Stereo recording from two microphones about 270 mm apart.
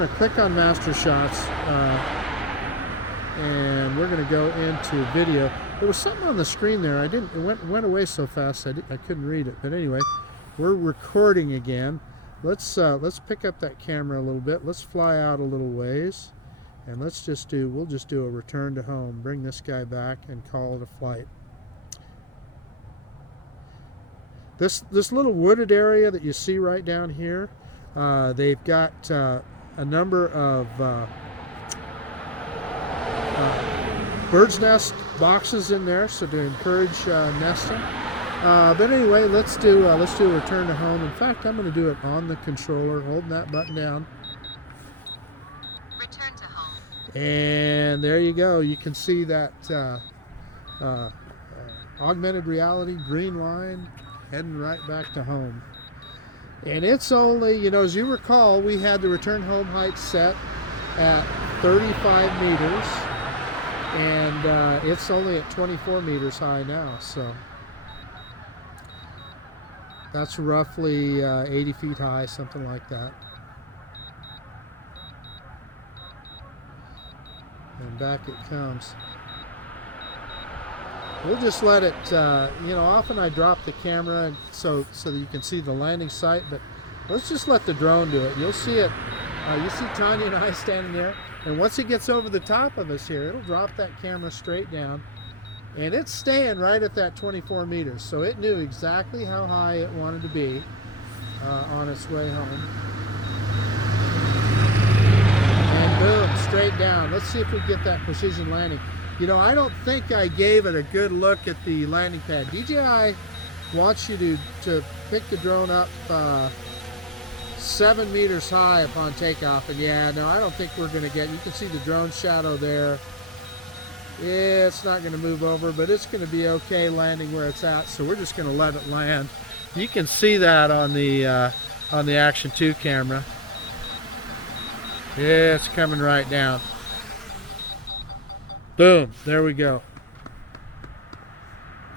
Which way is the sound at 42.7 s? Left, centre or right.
Left.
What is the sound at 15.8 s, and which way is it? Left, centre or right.
Speech, centre.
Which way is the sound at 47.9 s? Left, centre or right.
Centre.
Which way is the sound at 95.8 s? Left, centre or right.
Centre.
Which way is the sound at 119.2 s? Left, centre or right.
Centre.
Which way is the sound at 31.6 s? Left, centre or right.
Centre.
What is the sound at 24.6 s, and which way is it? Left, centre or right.
Speech, centre.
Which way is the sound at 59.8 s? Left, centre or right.
Centre.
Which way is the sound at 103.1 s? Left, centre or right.
Centre.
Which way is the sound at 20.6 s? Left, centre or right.
Left.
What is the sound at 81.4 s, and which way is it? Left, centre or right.
Speech, centre.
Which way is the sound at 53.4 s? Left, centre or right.
Left.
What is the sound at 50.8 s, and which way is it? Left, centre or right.
Speech, left.